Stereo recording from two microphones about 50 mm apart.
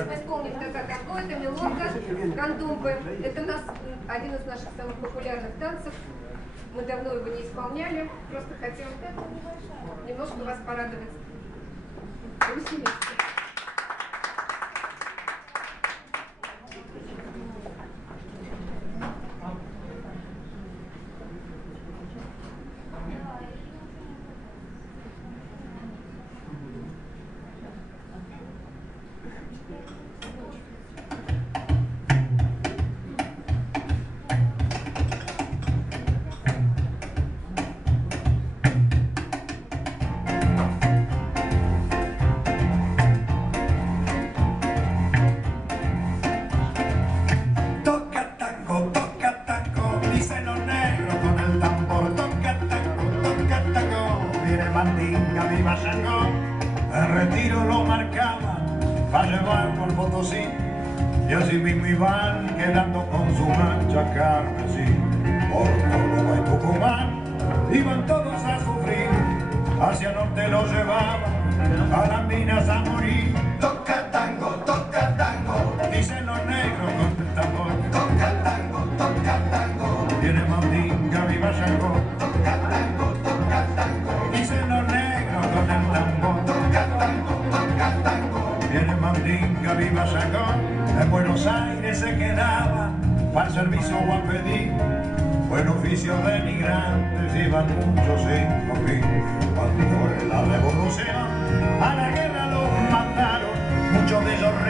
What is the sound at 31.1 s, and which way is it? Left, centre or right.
Music, centre.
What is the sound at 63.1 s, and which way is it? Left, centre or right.
Music, centre.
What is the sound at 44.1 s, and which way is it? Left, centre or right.
Music, centre.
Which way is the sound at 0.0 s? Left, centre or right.
Centre.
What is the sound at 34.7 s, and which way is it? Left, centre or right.
Music, centre.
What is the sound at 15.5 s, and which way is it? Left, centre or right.
Clapping, left.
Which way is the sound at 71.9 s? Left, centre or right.
Centre.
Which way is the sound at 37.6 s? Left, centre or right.
Centre.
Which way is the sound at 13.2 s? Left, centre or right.
Left.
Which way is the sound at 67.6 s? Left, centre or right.
Centre.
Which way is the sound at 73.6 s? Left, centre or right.
Centre.